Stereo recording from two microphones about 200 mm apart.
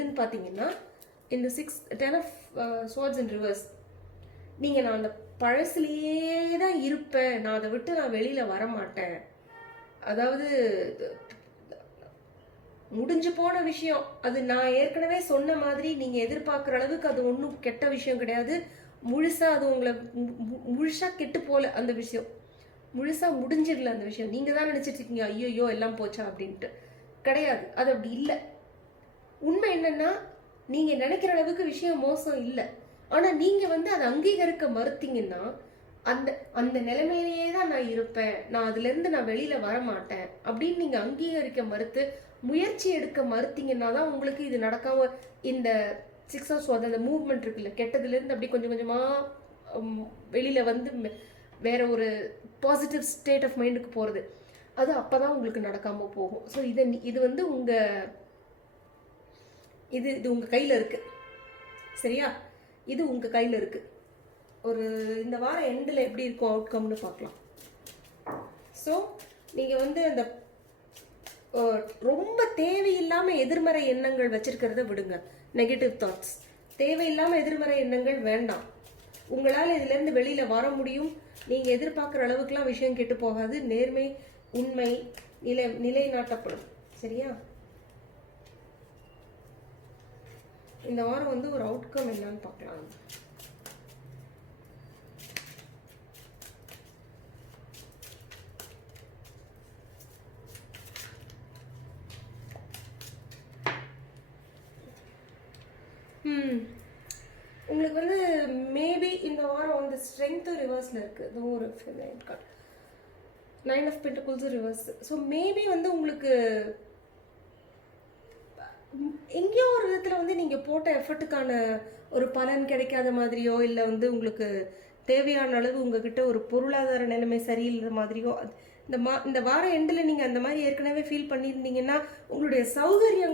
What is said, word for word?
பார்த்தீங்கன்னா இந்த six ten of Schwarz in reverse. நீங்கள் நான் அந்த பழசுலேயே தான் இருப்பேன், நான் அதை விட்டு நான் வெளியில் வரமாட்டேன். அதாவது முடிஞ்சு போன விஷயம் அது. நான் ஏற்கனவே சொன்ன மாதிரி நீங்கள் எதிர்பார்க்குற அளவுக்கு அது ஒன்றும் கெட்ட விஷயம் கிடையாது. முழுசாக அது உங்களை முழுசாக கெட்டு போகல அந்த விஷயம், முழுசாக முடிஞ்சிடல அந்த விஷயம். நீங்கள் தான் நினச்சிட்டு இருக்கீங்க ஐயோ எல்லாம் போச்சா அப்படின்ட்டு. கிடையாது, அது அப்படி இல்லை. உண்மை என்னன்னா நீங்கள் நினைக்கிற அளவுக்கு விஷயம் மோசம் இல்லை. ஆனால் நீங்கள் வந்து அதை அங்கீகரிக்க மறுத்தீங்கன்னா அந்த அந்த நிலைமையிலேயே தான் நான் இருப்பேன், நான் அதுலேருந்து நான் வெளியில் வரமாட்டேன் அப்படின்னு நீங்கள் அங்கீகரிக்க மறுத்து முயற்சி எடுக்க மறுத்தீங்கன்னா தான் உங்களுக்கு இது நடக்காம இந்த சிக்ஸ் ஆஃப் ஸ்வார்ட்ஸ் அந்த மூவ்மெண்ட் இருக்குல்ல, கெட்டதுலேருந்து அப்படி கொஞ்சம் கொஞ்சமாக வெளியில் வந்து வேற ஒரு பாசிட்டிவ் ஸ்டேட் ஆஃப் மைண்டுக்கு போகிறது, அது அப்போ தான் உங்களுக்கு நடக்காமல் போகும். ஸோ இதை இது வந்து உங்கள் இது இது உங்கள் கையில் இருக்குது, சரியா? இது உங்கள் கையில் இருக்குது. ஒரு இந்த வாரம் எண்டில் எப்படி இருக்கும் அவுட்கம்னு பார்க்கலாம். ஸோ நீங்கள் வந்து அந்த ரொம்ப தேவையில்லாமல் எதிர்மறை எண்ணங்கள் வச்சிருக்கிறத விடுங்க. நெகட்டிவ் தாட்ஸ், தேவையில்லாமல் எதிர்மறை எண்ணங்கள் வேண்டாம். உங்களால் இதுலேருந்து வெளியில் வர முடியும். நீங்கள் எதிர்பார்க்குற அளவுக்குலாம் விஷயம் கெட்டு போகாது. நேர்மை உண்மை நிலை நிலைநாட்டப்படும், சரியா? இந்த வாரம் வந்து ஒரு அவுட்கம் என்னன்னு பார்க்கலாம். ம் உங்களுக்கு வந்து மேபி இந்த வாரம் வந்து ஸ்ட்ரென்த்தும் ரிவர்ஸில் இருக்குது. இதுவும் ஒரு feminine card, nine of பென்டக்கிள்ஸும் reverse. So maybe வந்து உங்களுக்கு எங்கேயோ ஒரு விதத்தில் வந்து நீங்கள் போட்ட எஃபர்ட்டுக்கான ஒரு பலன் கிடைக்காத மாதிரியோ, இல்லை வந்து உங்களுக்கு தேவையான அளவு உங்ககிட்ட ஒரு பொருளாதார நிலைமை சரியில்லாத மாதிரியோ, இந்த மா இந்த வாரம் எண்டில் நீங்கள் அந்த மாதிரி ஏற்கனவே ஃபீல் பண்ணியிருந்தீங்கன்னா உங்களுடைய சௌகரியம்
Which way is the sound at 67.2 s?
55° left (ahead or behind).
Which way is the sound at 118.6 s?
55° left (ahead or behind).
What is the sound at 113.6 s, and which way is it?
A woman's voice, 55° left (ahead or behind).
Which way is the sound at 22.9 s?
50° left (ahead or behind).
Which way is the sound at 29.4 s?
55° left (ahead or behind).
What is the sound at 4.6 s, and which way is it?
A woman's voice, 55° left (ahead or behind).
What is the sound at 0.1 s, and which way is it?
A woman's voice, 50° left (ahead or behind).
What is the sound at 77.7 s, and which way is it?
A woman's voice, 55° left (ahead or behind).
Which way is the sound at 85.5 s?
55° left (ahead or behind).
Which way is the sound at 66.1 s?
55° left (ahead or behind).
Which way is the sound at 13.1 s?
55° left (ahead or behind).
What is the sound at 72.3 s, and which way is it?
A woman's voice, 55° left (ahead or behind).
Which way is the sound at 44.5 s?
50° left (ahead or behind).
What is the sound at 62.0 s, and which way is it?
A woman's voice, 55° left (ahead or behind).